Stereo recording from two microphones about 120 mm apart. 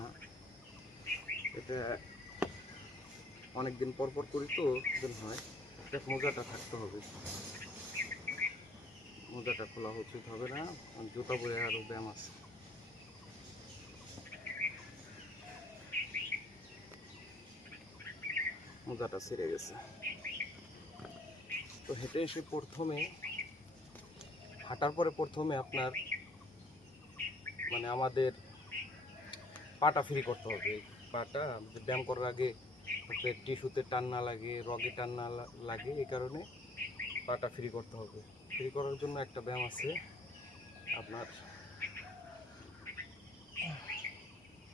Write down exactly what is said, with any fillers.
এটা অনেকদিন পর পর করি তো দিন হয়, মোজাটা থাকতে হবে, মোজাটা খোলা উচিত হবে না, জুতা বয়ে আরও ব্যায়াম আছে। মোজাটা ছিঁড়ে গেছে, তো হেঁটে এসে প্রথমে হাঁটার পরে প্রথমে আপনার মানে আমাদের পাটা ফ্রি করতে হবে। পাটা ব্যায়াম করার আগে টিস্যুতে টান না লাগে, রগে টান না লাগে, এই কারণে পাটা ফ্রি করতে হবে। ফ্রি করার জন্য একটা ব্যায়াম আছে আপনার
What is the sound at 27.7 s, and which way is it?
Speech, 40° left (ahead or behind).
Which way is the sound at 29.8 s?
40° left (ahead or behind).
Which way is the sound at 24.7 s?
45° left (ahead or behind).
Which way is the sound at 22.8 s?
60° left (ahead or behind).